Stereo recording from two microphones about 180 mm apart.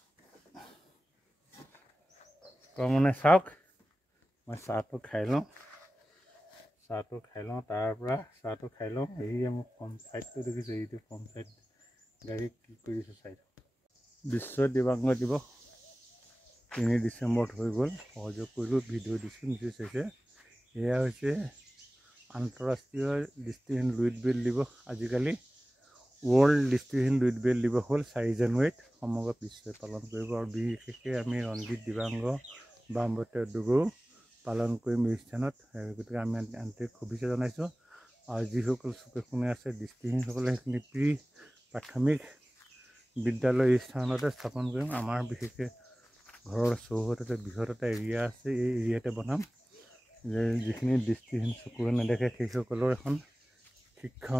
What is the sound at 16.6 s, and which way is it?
Speech, 5° left (ahead or behind).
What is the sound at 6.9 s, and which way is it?
Speech, 15° left (ahead or behind).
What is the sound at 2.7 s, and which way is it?
Speech, 5° left (ahead or behind).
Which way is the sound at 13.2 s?
15° left (ahead or behind).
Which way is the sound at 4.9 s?
Centre (ahead or behind).